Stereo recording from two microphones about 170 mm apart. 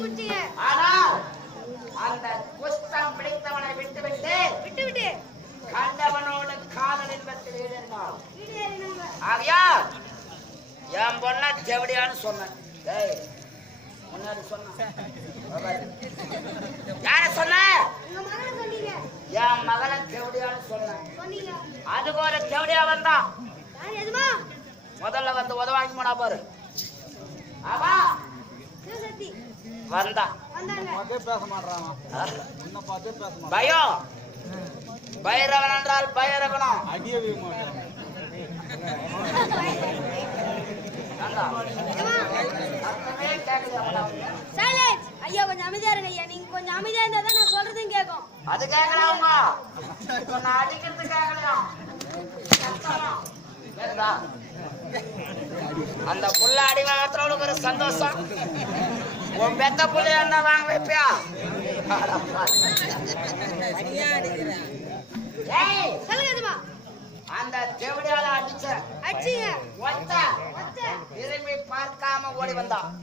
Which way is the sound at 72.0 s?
5° right (ahead or behind).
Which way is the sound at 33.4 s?
Centre (ahead or behind).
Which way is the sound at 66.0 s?
5° right (ahead or behind).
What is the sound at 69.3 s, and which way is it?
A man's voice, 5° right (ahead or behind).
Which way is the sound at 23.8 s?
5° right (ahead or behind).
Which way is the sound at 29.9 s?
5° right (ahead or behind).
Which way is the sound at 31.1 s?
25° left (ahead or behind).